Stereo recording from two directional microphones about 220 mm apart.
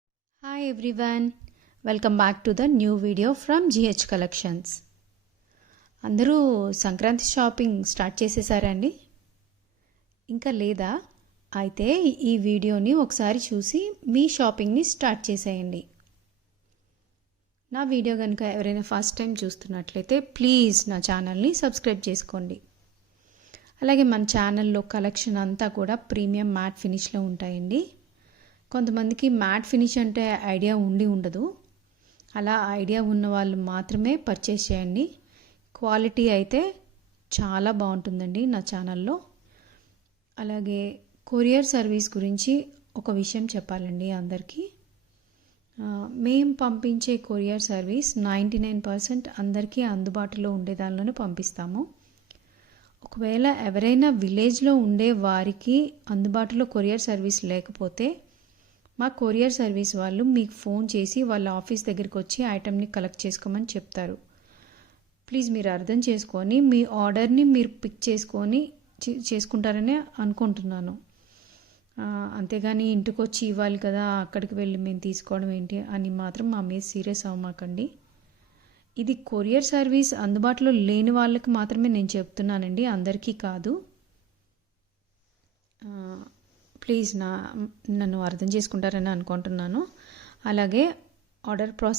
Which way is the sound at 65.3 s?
45° right (ahead or behind).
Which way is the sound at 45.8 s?
45° right (ahead or behind).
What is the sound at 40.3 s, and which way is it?
A woman's voice, 40° right (ahead or behind).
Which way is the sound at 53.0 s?
45° right (ahead or behind).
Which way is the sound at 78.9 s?
45° right (ahead or behind).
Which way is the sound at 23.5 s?
40° right (ahead or behind).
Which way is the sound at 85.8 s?
50° right (ahead or behind).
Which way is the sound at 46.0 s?
45° right (ahead or behind).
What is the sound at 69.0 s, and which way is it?
Speech, 45° right (ahead or behind).